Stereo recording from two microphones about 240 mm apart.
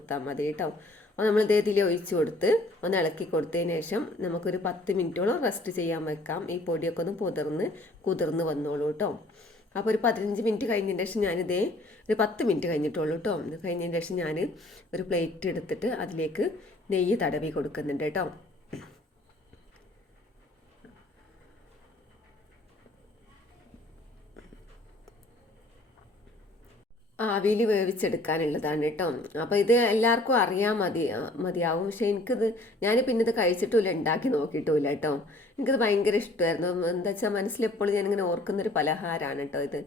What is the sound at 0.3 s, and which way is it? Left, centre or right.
A woman's voice, centre.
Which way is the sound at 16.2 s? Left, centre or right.
Left.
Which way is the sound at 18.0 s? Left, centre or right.
Left.